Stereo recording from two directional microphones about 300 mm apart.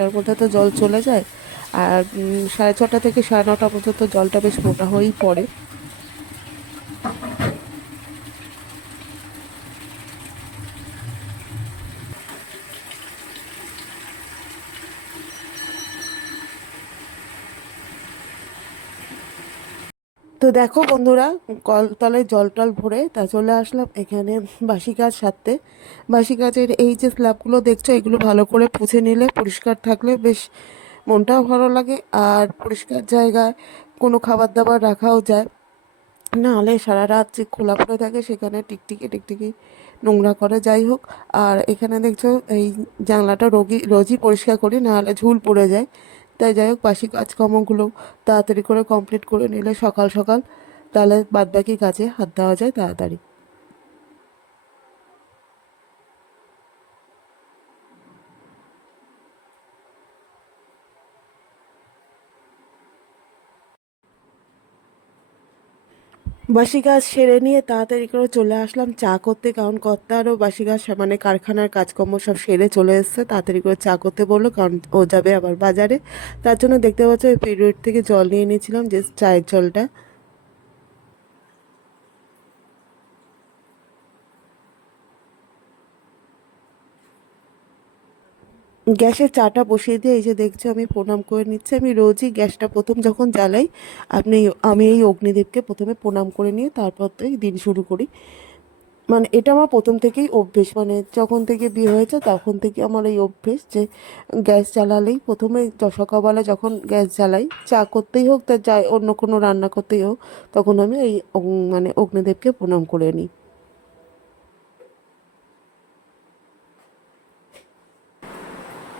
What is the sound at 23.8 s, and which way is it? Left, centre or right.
Speech, right.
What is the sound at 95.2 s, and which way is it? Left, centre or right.
A woman's voice, right.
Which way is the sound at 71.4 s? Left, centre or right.
Right.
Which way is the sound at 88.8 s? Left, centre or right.
Right.